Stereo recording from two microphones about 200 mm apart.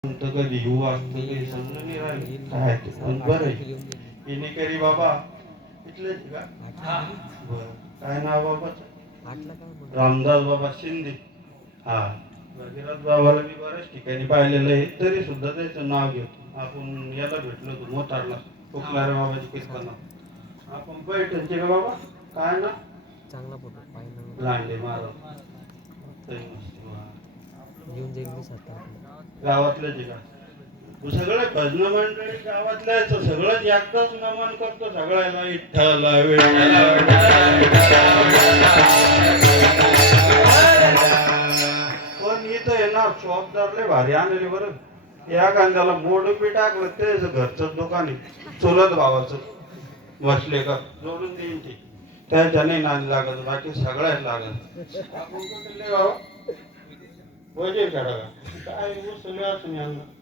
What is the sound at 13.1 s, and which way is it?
Speech, 50° right (ahead or behind).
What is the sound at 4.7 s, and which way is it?
A man's voice, 60° right (ahead or behind).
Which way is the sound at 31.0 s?
50° right (ahead or behind).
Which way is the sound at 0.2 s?
55° right (ahead or behind).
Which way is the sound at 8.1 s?
55° right (ahead or behind).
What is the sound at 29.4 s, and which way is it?
A man's voice, 50° right (ahead or behind).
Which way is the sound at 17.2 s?
55° right (ahead or behind).